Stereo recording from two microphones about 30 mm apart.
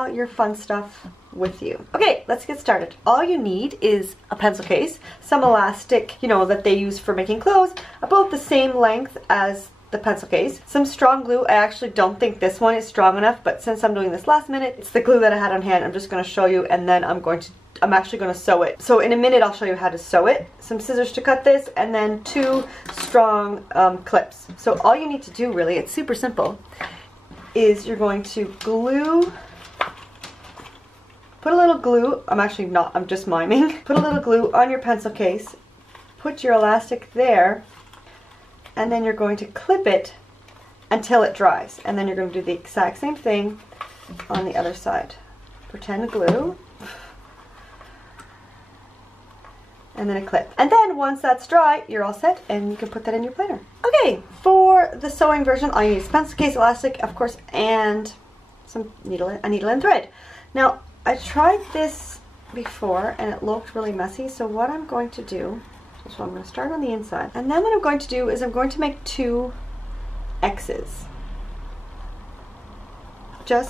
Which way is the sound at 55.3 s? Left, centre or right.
Centre.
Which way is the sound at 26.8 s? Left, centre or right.
Left.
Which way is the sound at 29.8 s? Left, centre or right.
Left.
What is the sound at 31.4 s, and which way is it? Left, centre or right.
Speech, centre.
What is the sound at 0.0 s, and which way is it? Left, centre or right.
Speech, centre.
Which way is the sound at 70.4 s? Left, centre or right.
Centre.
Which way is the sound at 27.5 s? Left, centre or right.
Centre.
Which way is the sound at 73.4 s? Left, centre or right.
Centre.